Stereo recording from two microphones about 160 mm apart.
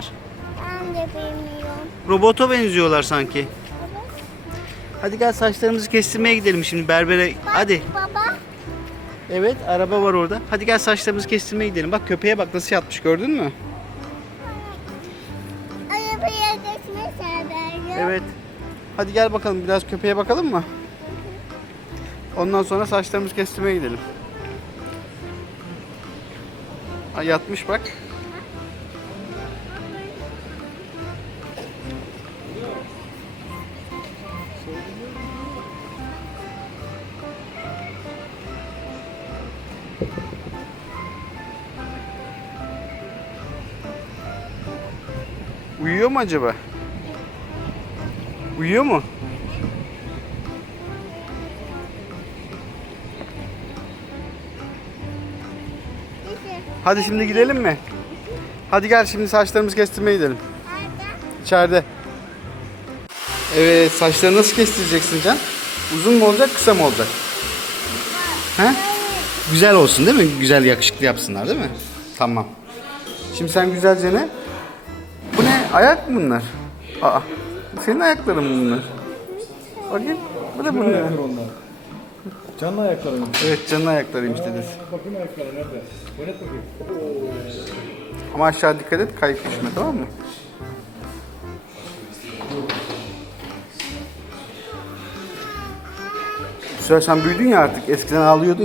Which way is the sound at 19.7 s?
5° right (ahead or behind).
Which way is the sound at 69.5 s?
35° right (ahead or behind).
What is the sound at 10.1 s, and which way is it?
Speech, 5° right (ahead or behind).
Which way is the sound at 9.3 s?
25° right (ahead or behind).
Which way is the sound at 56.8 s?
10° right (ahead or behind).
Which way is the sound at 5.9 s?
5° right (ahead or behind).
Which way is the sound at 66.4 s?
5° right (ahead or behind).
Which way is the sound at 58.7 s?
5° right (ahead or behind).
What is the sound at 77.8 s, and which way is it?
A woman's voice, 10° right (ahead or behind).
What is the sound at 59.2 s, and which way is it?
Speech, 5° right (ahead or behind).